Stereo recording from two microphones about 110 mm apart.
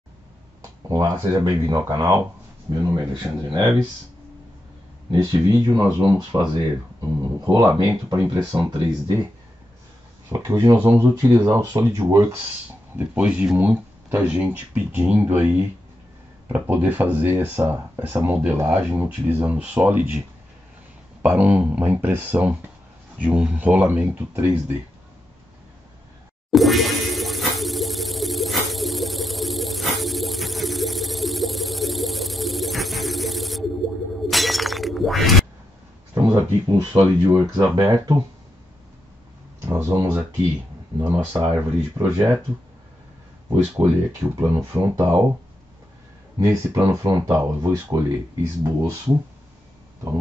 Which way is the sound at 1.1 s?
20° right (ahead or behind).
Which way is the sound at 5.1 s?
30° right (ahead or behind).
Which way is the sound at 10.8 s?
20° right (ahead or behind).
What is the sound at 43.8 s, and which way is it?
Speech, 40° right (ahead or behind).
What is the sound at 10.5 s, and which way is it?
Speech, 45° right (ahead or behind).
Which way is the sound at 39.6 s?
25° right (ahead or behind).